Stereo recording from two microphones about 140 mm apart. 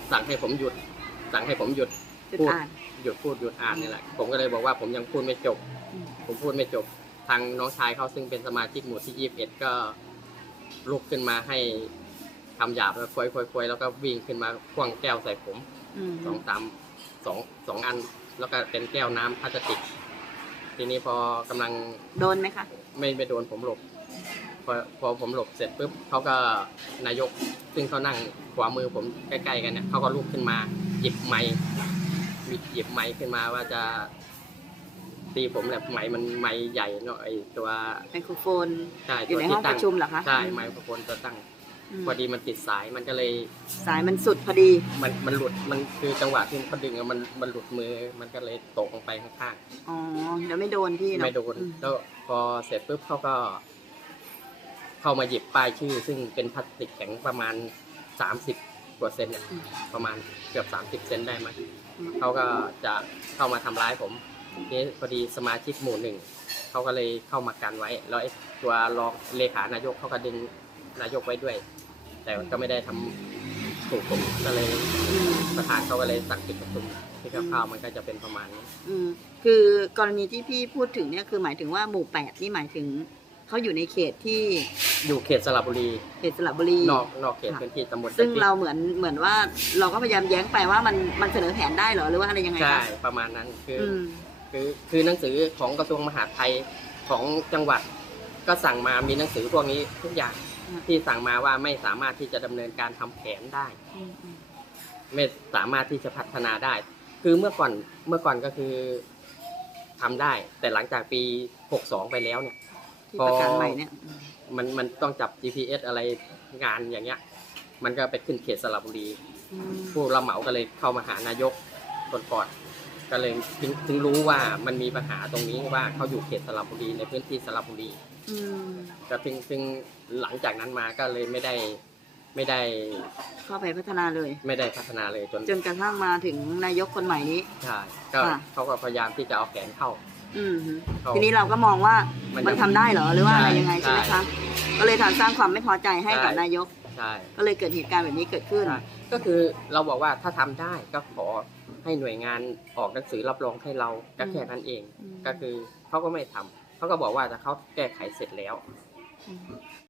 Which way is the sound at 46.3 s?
10° left (ahead or behind).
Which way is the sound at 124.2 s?
5° left (ahead or behind).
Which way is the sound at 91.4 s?
15° left (ahead or behind).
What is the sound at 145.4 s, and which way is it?
A man's voice, 5° left (ahead or behind).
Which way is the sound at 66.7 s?
5° left (ahead or behind).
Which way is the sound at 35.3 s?
5° left (ahead or behind).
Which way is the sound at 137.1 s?
15° left (ahead or behind).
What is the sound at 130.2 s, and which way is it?
Speech, 10° left (ahead or behind).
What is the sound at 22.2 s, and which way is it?
Speech, 15° left (ahead or behind).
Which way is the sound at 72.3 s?
5° left (ahead or behind).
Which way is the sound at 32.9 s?
5° left (ahead or behind).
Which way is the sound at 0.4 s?
10° left (ahead or behind).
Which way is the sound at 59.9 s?
20° left (ahead or behind).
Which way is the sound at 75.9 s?
10° left (ahead or behind).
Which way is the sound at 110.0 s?
5° left (ahead or behind).